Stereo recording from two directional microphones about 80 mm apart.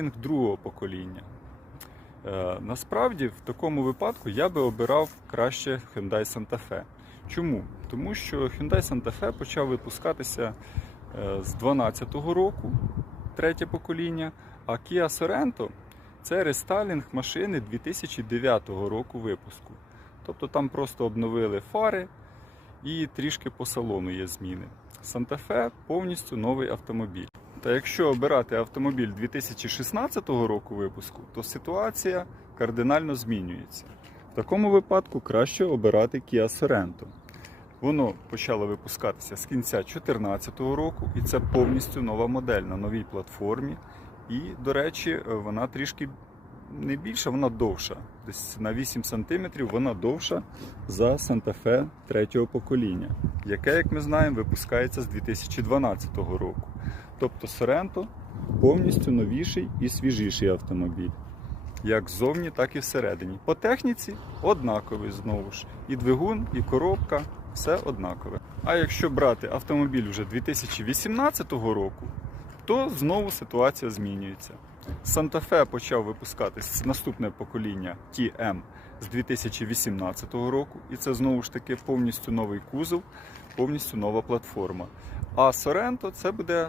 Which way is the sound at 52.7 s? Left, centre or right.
Right.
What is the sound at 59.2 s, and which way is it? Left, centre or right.
Speech, centre.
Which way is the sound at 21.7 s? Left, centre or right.
Right.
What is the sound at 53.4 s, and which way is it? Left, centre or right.
Speech, right.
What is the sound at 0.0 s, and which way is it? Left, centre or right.
Speech, right.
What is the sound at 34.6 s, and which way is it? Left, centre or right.
Speech, right.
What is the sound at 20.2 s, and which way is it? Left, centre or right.
Speech, right.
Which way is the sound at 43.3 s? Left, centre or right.
Right.